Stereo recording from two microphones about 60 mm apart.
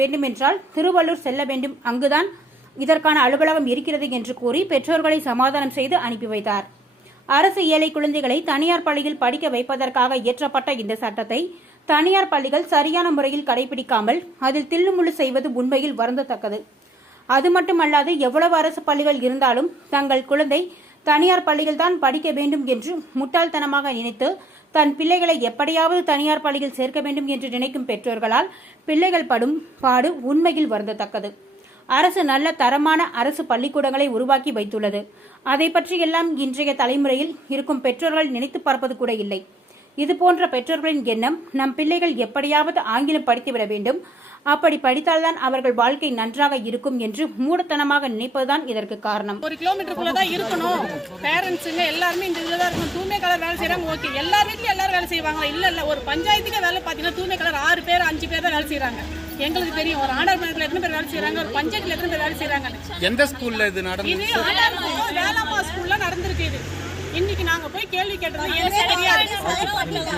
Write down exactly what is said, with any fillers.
வேண்டுமென்றால் திருவள்ளூர் செல்ல வேண்டும், அங்குதான் இதற்கான அலுவலகம் இருக்கிறது என்று கூறி பெற்றோர்களை சமாதானம் செய்து அனுப்பி வைத்தார். அரசு ஏழை குழந்தைகளை தனியார் பள்ளியில் படிக்க வைப்பதற்காக இயற்றப்பட்ட இந்த சட்டத்தை தனியார் பள்ளிகள் சரியான முறையில் கடைபிடிக்காமல் அதில் தில்லுமுள்ளு செய்வது உண்மையில் வருந்தத்தக்கது. அது மட்டுமல்லாது எவ்வளவு அரசு பள்ளிகள் இருந்தாலும் தங்கள் குழந்தை தனியார் பள்ளிகள் தான் படிக்க வேண்டும் என்று முட்டாள்தனமாக நினைத்து தன் பிள்ளைகளை எப்படியாவது தனியார் பள்ளியில் சேர்க்க வேண்டும் என்று நினைக்கும் பெற்றோர்களால் பிள்ளைகள் படும் பாடு உண்மையில் வருந்தத்தக்கது. அரசு நல்ல தரமான அரசு பள்ளிக்கூடங்களை உருவாக்கி வைத்துள்ளது. அதை பற்றி எல்லாம் இன்றைய தலைமுறையில் இருக்கும் பெற்றோர்கள் நினைத்து பார்ப்பது கூட இல்லை. இதுபோன்ற பெற்றோர்களின் எண்ணம் நம் பிள்ளைகள் எப்படியாவது ஆங்கிலம் படித்துவிட வேண்டும், அப்படி படித்தால்தான் அவர்கள் வாழ்க்கை நன்றாக இருக்கும் என்று மூடத்தனமாக நினைப்பதுதான் இதற்கு காரணம். ஒரு கிலோமீட்டருக்குள்ளதான் இருக்கணும், பேரண்ட்ஸுங்க எல்லாருமே இந்த இதுல தான் இருக்கணும். தூய்மை கலர் வேலை செய்யறாங்க, ஓகே, எல்லா வீட்லயும் எல்லாரும் வேலை செய்வாங்க. இல்ல இல்ல ஒரு பஞ்சாயத்துக்கு வேலை பாத்தீங்கன்னா தூய்மை கலர் ஆறு பேர் அஞ்சு பேர் தான் வேலை செய்யறாங்க. எங்களுக்கு தெரியும் ஒரு ஆண்டார் மண்டலத்துல எத்தனை பேர் வேலை செய்யறாங்க, ஒரு பஞ்சாயத்துல எத்தனை பேர் வேலை செய்யறாங்க. எந்த ஸ்கூல்ல இது நடந்தது? இது வேளாமா ஸ்கூல்ல நடந்திருக்கு. இது இன்னைக்கு நாங்க போய் கேள்வி கேட்டோம், எனக்கு தெரியாது.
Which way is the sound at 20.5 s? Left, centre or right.
Right.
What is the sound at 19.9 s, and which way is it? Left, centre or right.
A woman's voice, right.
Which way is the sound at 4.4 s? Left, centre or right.
Right.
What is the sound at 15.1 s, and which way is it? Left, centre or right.
A woman's voice, right.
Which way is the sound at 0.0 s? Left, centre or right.
Right.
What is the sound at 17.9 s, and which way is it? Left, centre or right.
A woman's voice, right.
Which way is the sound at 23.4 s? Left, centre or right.
Right.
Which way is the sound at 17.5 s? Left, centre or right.
Right.